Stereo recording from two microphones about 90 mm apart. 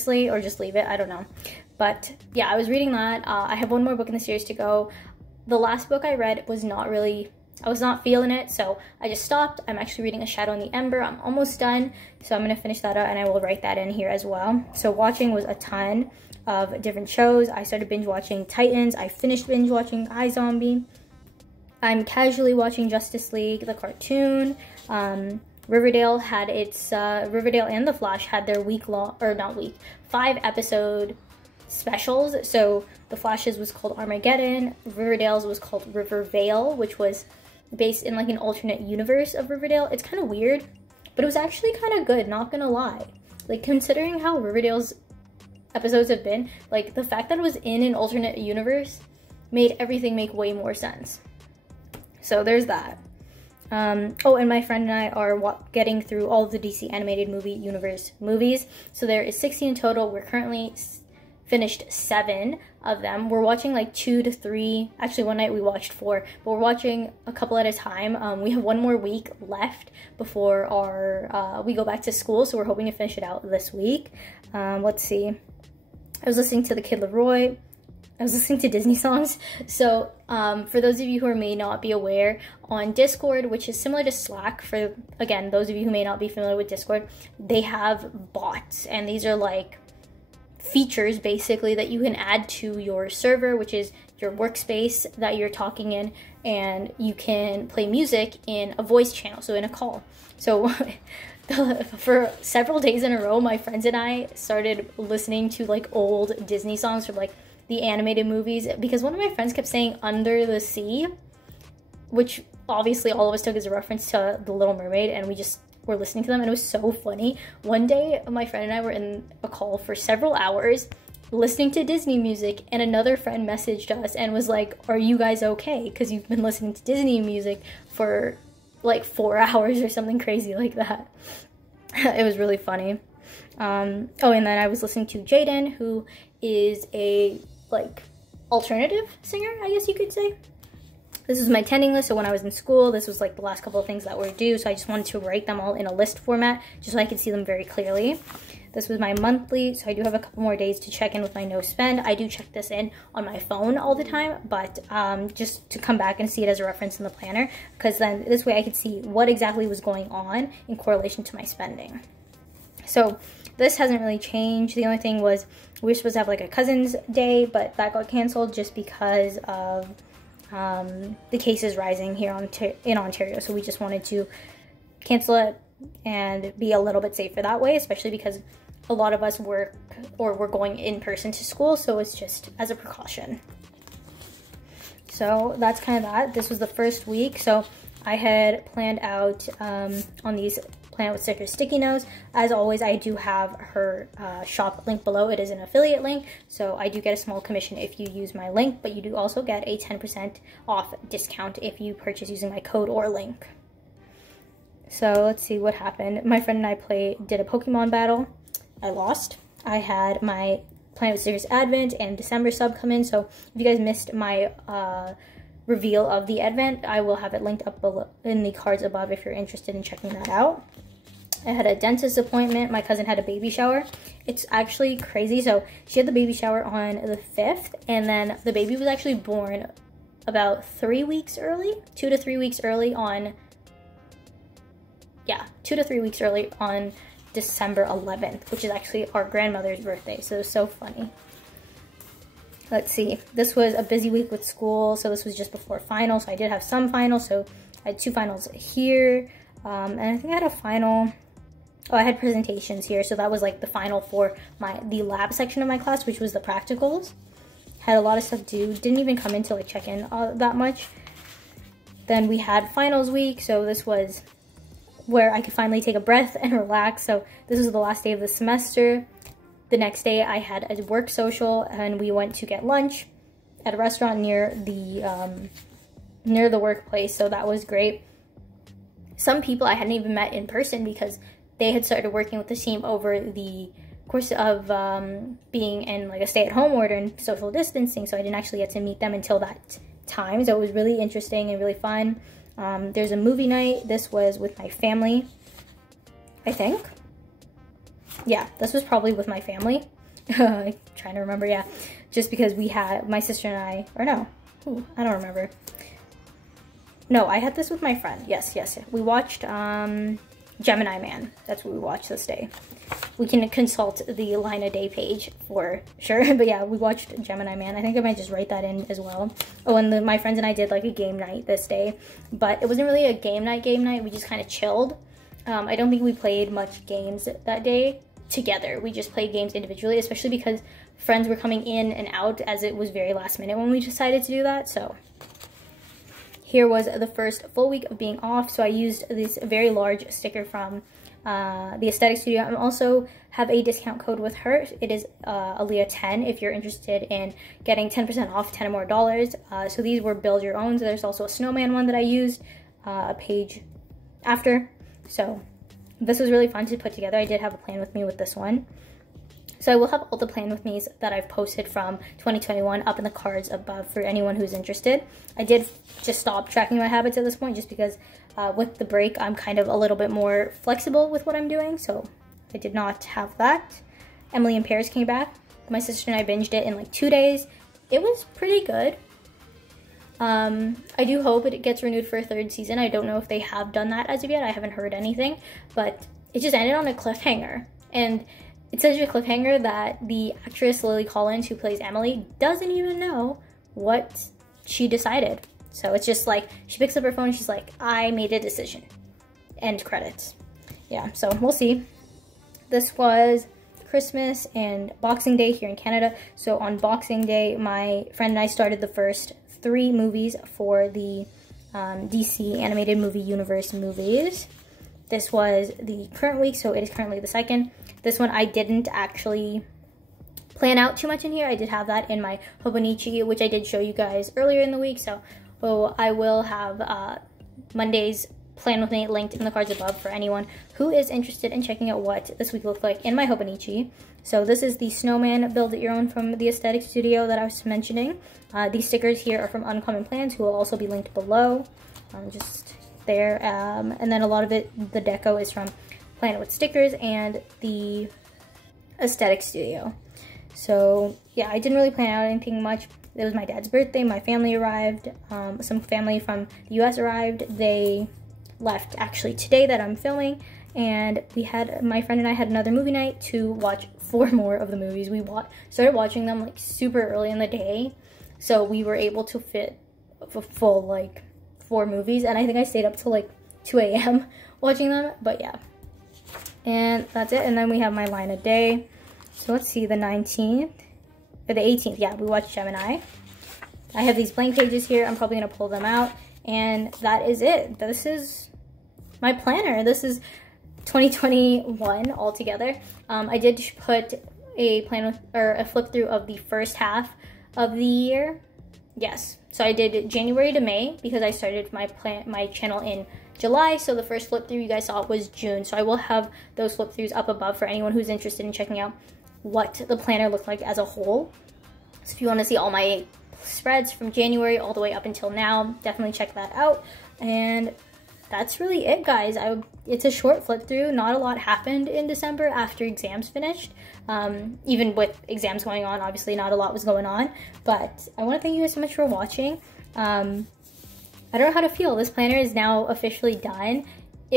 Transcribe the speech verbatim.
or just leave it, I don't know. But yeah, I was reading that. uh, I have one more book in the series to go. The last book I read was not really, I was not feeling it, so I just stopped. I'm actually reading A Shadow in the Ember. I'm almost done, so I'm gonna finish that out and I will write that in here as well. So watching was a ton of different shows. I started binge watching Titans. I finished binge watching iZombie. I'm casually watching Justice League, the cartoon. um Riverdale had its, uh, Riverdale and The Flash had their week long, or not week, five episode specials. So The Flash's was called Armageddon, Riverdale's was called Rivervale, which was based in like an alternate universe of Riverdale. It's kind of weird, but it was actually kind of good, not gonna lie. Like, considering how Riverdale's episodes have been, like the fact that it was in an alternate universe made everything make way more sense. So there's that. Um, oh, and my friend and I are getting through all of the D C Animated Movie Universe movies. So there is sixteen in total. We're currently finished seven of them. We're watching like two to three. Actually, one night we watched four, but we're watching a couple at a time. Um, we have one more week left before our uh, we go back to school, so we're hoping to finish it out this week. Um, let's see. I was listening to The Kid Laroi. I was listening to Disney songs. So um, for those of you who may not be aware, on Discord, which is similar to Slack, for, again, those of you who may not be familiar with Discord, they have bots. And these are like features, basically, that you can add to your server, which is your workspace that you're talking in. And you can play music in a voice channel, so in a call. So for several days in a row, my friends and I started listening to like old Disney songs from like the animated movies, because one of my friends kept saying Under the Sea, which obviously all of us took as a reference to The Little Mermaid, and we just were listening to them, and it was so funny. One day, my friend and I were in a call for several hours listening to Disney music, and another friend messaged us and was like, are you guys okay? Because you've been listening to Disney music for like four hours or something crazy like that. It was really funny. Um, oh, and then I was listening to Jaden, who is a like alternative singer, I guess you could say. This is my attending list, so when I was in school, this was like the last couple of things that were due, so I just wanted to write them all in a list format just so I could see them very clearly. This was my monthly, so I do have a couple more days to check in with my no spend. I do check this in on my phone all the time, but um, just to come back and see it as a reference in the planner, because then this way I could see what exactly was going on in correlation to my spending. So this hasn't really changed. The only thing was we were supposed to have like a cousin's day, but that got canceled just because of um, the cases rising here on in Ontario. So we just wanted to cancel it and be a little bit safer that way, especially because a lot of us work or we're going in person to school. So it's just as a precaution. So that's kind of that. This was the first week. So I had planned out um, on these Plan with Stickers sticky notes. As always, I do have her uh, shop link below. It is an affiliate link, so I do get a small commission if you use my link, but you do also get a ten percent off discount if you purchase using my code or link. So let's see what happened. My friend and I played, did a Pokemon battle. I lost. I had my Plan with Stickers Advent and December sub come in, so if you guys missed my uh, reveal of the Advent, I will have it linked up below in the cards above if you're interested in checking that out. I had a dentist appointment. My cousin had a baby shower. It's actually crazy. So she had the baby shower on the fifth, and then the baby was actually born about three weeks early, two to three weeks early on, yeah, two to three weeks early on December eleventh, which is actually our grandmother's birthday. So it was so funny. Let's see. This was a busy week with school. So this was just before finals. So I did have some finals. So I had two finals here. Um, and I think I had a final. Oh, I had presentations here, so that was like the final for my the lab section of my class, which was the practicals. Had a lot of stuff due. Didn't even come in to like check in uh, that much. Then we had finals week, so this was where I could finally take a breath and relax. So this was the last day of the semester. The next day I had a work social, and we went to get lunch at a restaurant near the um, near the workplace. So that was great. some people I hadn't even met in person because they had started working with the team over the course of um, being in like a stay-at-home order and social distancing, so I didn't actually get to meet them until that time. So it was really interesting and really fun. Um, there's a movie night. This was with my family, I think. Yeah, this was probably with my family. I'm trying to remember, yeah. Just because we had, my sister and I, or no, Ooh, I don't remember. No, I had this with my friend. Yes, yes. We watched um, Gemini Man. That's what we watched this day. We can consult the line a day page for sure. But yeah, we watched Gemini Man. I think I might just write that in as well. Oh, and the, my friends and I did like a game night this day. But it wasn't really a game night game night. We just kind of chilled. Um, I don't think we played much games that day together. We just played games individually, especially because friends were coming in and out as it was very last minute when we decided to do that. So here was the first full week of being off. So I used this very large sticker from uh, the Aesthetic Studio. I also have a discount code with her. It is uh, Aaliyah ten if you're interested in getting ten percent off ten or more dollars. Uh, so these were build your own. So there's also a snowman one that I used uh, a page after. So this was really fun to put together. I did have a plan with me with this one. So I will have all the plan with me's that I've posted from twenty twenty-one up in the cards above for anyone who's interested. I did just stop tracking my habits at this point just because uh, with the break, I'm kind of a little bit more flexible with what I'm doing. So I did not have that. Emily in Paris came back. My sister and I binged it in like two days. It was pretty good. Um, I do hope it gets renewed for a third season. I don't know if they have done that as of yet. I haven't heard anything, but it just ended on a cliffhanger. And it's such a cliffhanger that the actress Lily Collins, who plays Emily, doesn't even know what she decided. So it's just like, she picks up her phone and she's like, I made a decision. End credits. Yeah, so we'll see. This was Christmas and Boxing Day here in Canada. So on Boxing Day, my friend and I started the first three movies for the um, D C Animated Movie Universe movies. This was the current week, so it is currently the second. This one I didn't actually plan out too much in here. I did have that in my Hobonichi, which I did show you guys earlier in the week. So well, I will have uh, Monday's plan with me linked in the cards above for anyone who is interested in checking out what this week looked like in my Hobonichi. So this is the snowman build it your own from the Aesthetic Studio that I was mentioning. Uh, these stickers here are from Uncommon Plans, who will also be linked below. Um, just there. Um, and then a lot of it, the deco is from Planet with Stickers and the Aesthetic Studio. So yeah, I didn't really plan out anything much. It was my dad's birthday. My family arrived. Um, some family from the U S arrived. They left actually today that I'm filming. And we had, my friend and I had another movie night to watch four more of the movies. We wa started watching them like super early in the day. So we were able to fit a full like four movies. And I think I stayed up till like two A M watching them. But yeah. And that's it. And then we have my line a day. So let's see, the nineteenth or the eighteenth. Yeah, we watched Gemini. I have these blank pages here. I'm probably going to pull them out. And that is it. This is my planner. This is twenty twenty-one altogether. Um, I did put a plan with, or a flip through of the first half of the year. Yes. So I did January to May because I started my plan, my channel in July, so the first flip through you guys saw was June. So I will have those flip throughs up above for anyone who's interested in checking out what the planner looked like as a whole. So if you want to see all my spreads from January all the way up until now, definitely check that out. And that's really it, guys. I it's a short flip through. Not a lot happened in December after exams finished. Um, even with exams going on, obviously not a lot was going on. But I want to thank you guys so much for watching. Um, I don't know how to feel. This planner is now officially done.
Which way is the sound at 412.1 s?
20° right (ahead or behind).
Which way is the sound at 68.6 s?
5° right (ahead or behind).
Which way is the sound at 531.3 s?
30° right (ahead or behind).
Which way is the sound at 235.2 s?
15° right (ahead or behind).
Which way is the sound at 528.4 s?
25° right (ahead or behind).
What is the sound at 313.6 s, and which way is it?
A woman's voice, 5° right (ahead or behind).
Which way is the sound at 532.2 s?
25° right (ahead or behind).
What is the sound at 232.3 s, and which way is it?
A woman's voice, 10° right (ahead or behind).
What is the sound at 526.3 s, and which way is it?
A woman's voice, 30° right (ahead or behind).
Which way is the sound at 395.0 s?
15° right (ahead or behind).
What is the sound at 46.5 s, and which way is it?
A woman's voice, 20° right (ahead or behind).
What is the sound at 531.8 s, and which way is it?
A woman's voice, 15° right (ahead or behind).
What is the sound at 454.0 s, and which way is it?
A woman's voice, 35° right (ahead or behind).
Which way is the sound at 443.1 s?
30° right (ahead or behind).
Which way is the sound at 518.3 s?
20° right (ahead or behind).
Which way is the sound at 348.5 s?
15° right (ahead or behind).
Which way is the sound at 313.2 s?
20° right (ahead or behind).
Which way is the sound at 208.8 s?
50° right (ahead or behind).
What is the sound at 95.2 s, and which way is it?
A woman's voice, 15° right (ahead or behind).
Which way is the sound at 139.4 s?
15° right (ahead or behind).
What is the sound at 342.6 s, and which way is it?
A woman's voice, 35° right (ahead or behind).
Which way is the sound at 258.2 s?
25° right (ahead or behind).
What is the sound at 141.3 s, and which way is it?
Speech, 20° right (ahead or behind).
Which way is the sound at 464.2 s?
20° right (ahead or behind).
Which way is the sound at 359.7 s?
20° right (ahead or behind).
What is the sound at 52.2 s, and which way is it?
A woman's voice, 15° right (ahead or behind).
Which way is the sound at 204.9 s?
20° right (ahead or behind).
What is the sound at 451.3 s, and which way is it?
Speech, 25° right (ahead or behind).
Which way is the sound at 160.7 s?
20° right (ahead or behind).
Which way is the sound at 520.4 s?
30° right (ahead or behind).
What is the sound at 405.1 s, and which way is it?
A woman's voice, 20° right (ahead or behind).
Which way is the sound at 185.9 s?
20° right (ahead or behind).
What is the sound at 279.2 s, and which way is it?
A woman's voice, 25° right (ahead or behind).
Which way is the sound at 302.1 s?
20° right (ahead or behind).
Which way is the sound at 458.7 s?
20° right (ahead or behind).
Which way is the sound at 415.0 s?
25° right (ahead or behind).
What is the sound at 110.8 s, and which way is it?
A woman's voice, 15° right (ahead or behind).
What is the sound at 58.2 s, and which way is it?
A woman's voice, 20° right (ahead or behind).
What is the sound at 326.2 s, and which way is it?
Speech, 25° right (ahead or behind).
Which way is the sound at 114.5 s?
25° right (ahead or behind).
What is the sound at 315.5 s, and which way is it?
A woman's voice, 25° right (ahead or behind).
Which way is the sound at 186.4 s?
15° right (ahead or behind).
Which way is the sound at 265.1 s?
35° right (ahead or behind).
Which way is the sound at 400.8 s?
40° right (ahead or behind).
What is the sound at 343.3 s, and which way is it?
Speech, 20° right (ahead or behind).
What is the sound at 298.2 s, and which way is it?
A woman's voice, 30° right (ahead or behind).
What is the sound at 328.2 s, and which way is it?
A woman's voice, 15° right (ahead or behind).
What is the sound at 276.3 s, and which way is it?
Speech, 30° right (ahead or behind).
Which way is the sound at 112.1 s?
5° right (ahead or behind).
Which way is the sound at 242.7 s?
20° right (ahead or behind).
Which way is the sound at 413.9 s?
50° right (ahead or behind).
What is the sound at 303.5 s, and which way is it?
A woman's voice, 30° right (ahead or behind).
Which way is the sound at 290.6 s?
35° right (ahead or behind).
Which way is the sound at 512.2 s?
25° right (ahead or behind).